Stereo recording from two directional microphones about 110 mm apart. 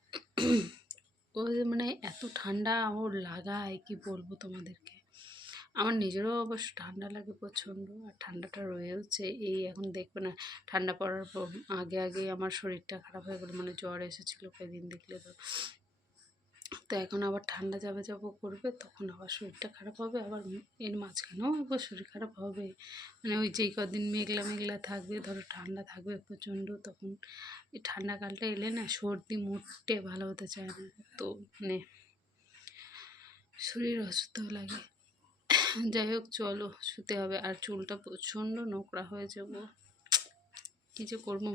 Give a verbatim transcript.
ও মানে এত ঠান্ডা ওর লাগায় কি বলবো তোমাদেরকে। আমার নিজেরও অবশ্য ঠান্ডা লাগে প্রচণ্ড, আর ঠান্ডাটা রয়েছে। এই এখন দেখবে না ঠান্ডা পড়ার আগে আগে আমার শরীরটা খারাপ হয়ে গেলো, মানে জ্বর এসেছিলো কয়েকদিন দেখলে তো। তো এখন আবার ঠান্ডা যাবে যাবো করবে, তখন আবার শরীরটা খারাপ হবে, আবার এর মাঝখানেও আবার শরীর খারাপ হবে। মানে ওই যেই কদিন মেঘলা মেঘলা থাকবে, ধরো ঠান্ডা থাকবে প্রচণ্ড, তখন এই ঠান্ডাকালটা এলে না সর্দি মোটে ভালো হতে চায় না, তো মানে শরীর অসুস্থ লাগে। যাই হোক চলো শুতে হবে। আর চুলটা প্রচণ্ড নোংরা হয়ে যাবো, কী যে করবো।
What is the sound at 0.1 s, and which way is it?
A woman's voice, 45° right (ahead or behind).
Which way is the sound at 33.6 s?
35° right (ahead or behind).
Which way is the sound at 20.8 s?
35° right (ahead or behind).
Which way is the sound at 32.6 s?
30° right (ahead or behind).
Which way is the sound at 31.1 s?
30° right (ahead or behind).